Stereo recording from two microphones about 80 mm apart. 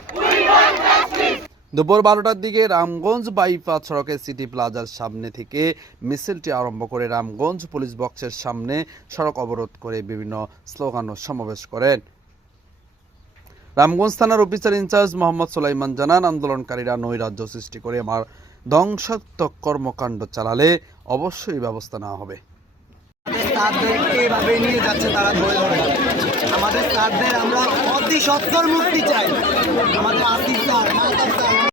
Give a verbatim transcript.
দুপুর বারোটার দিকে রামগঞ্জ বাইপাস সড়কের সিটি প্লাজার সামনে থেকে মিছিলটি আরম্ভ করে রামগঞ্জ পুলিশ বক্সের সামনে সড়ক অবরোধ করে বিভিন্ন স্লোগান ও সমাবেশ করেন। রামগঞ্জ থানার অফিসার ইনচার্জ মোহাম্মদ সুলাইমান জানান, আন্দোলনকারীরা নৈরাজ্য সৃষ্টি করে আমার ধ্বংসাত্মক কর্মকাণ্ড চালালে অবশ্যই ব্যবস্থা নেওয়া হবে। তাদেরকে এইভাবে নিয়ে যাচ্ছে তারা ধরে ধরে আমাদের স্যারদের আমরা অতি সত্তর মুক্তি চাই। আমাদের আসিফ স্যার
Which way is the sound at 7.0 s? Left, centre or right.
Right.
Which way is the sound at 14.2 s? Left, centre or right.
Right.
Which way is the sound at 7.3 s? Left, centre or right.
Right.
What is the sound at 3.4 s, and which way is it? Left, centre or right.
Speech, right.